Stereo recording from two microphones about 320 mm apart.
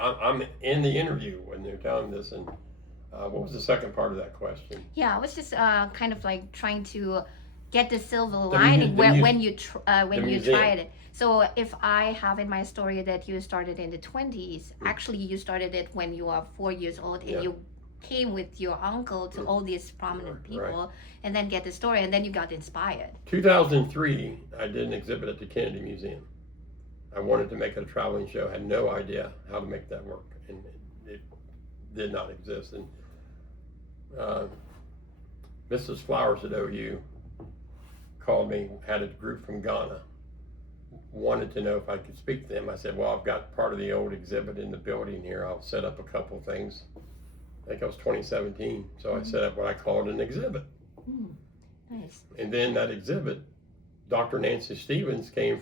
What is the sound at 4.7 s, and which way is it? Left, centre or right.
A woman's voice, left.